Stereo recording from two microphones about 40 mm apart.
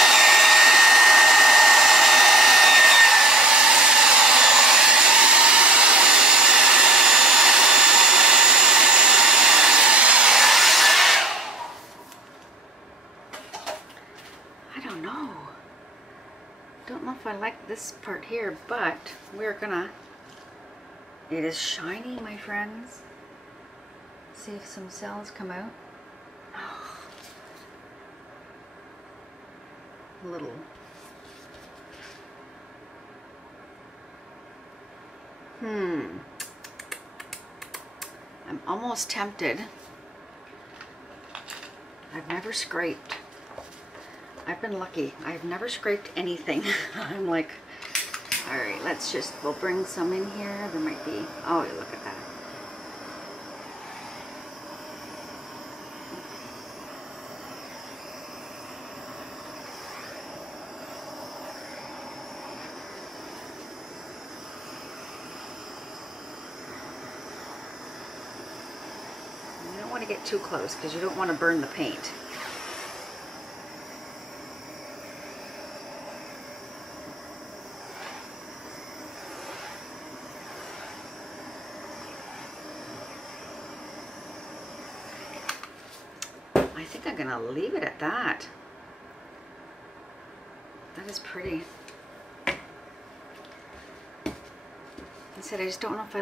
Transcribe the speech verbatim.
Don't know if I like this part here, but we're gonna, it is shiny, my friends. See if some cells come out. Oh. Little. Hmm. I'm almost tempted. I've never scraped. I've been lucky. I've never scraped anything. I'm like, all right, let's just, we'll bring some in here. There might be, oh, look at that. You don't want to get too close because you don't want to burn the paint. I think I'm gonna leave it at that. That is pretty. I said I just don't know if I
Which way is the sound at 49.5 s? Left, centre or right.
Centre.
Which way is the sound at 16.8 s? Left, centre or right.
Centre.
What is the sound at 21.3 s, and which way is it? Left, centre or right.
Speech, centre.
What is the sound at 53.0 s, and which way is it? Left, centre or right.
Vehicle, centre.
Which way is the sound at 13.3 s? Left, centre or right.
Centre.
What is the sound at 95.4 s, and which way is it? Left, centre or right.
A woman's voice, centre.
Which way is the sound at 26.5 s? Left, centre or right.
Centre.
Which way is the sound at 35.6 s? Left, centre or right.
Centre.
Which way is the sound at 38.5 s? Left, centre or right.
Centre.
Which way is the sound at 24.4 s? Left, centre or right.
Centre.